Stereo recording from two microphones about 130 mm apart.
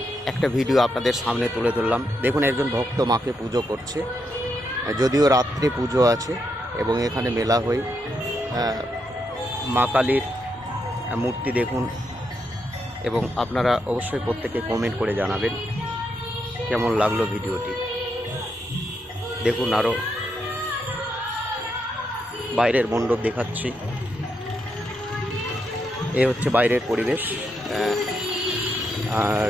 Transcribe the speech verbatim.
একটা ভিডিও আপনাদের সামনে তুলে ধরলাম। দেখুন একজন ভক্ত মাকে পুজো করছে, যদিও রাত্রে পুজো আছে এবং এখানে মেলা হয়ে মা কালীর মূর্তি দেখুন, এবং আপনারা অবশ্যই প্রত্যেকে কমেন্ট করে জানাবেন কেমন লাগলো ভিডিওটি। দেখুন আরও বাইরের মণ্ডপ দেখাচ্ছি, এই হচ্ছে বাইরের পরিবেশ। আর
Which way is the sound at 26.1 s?
10° right (ahead or behind).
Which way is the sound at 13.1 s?
Centre (ahead or behind).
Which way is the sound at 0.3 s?
Centre (ahead or behind).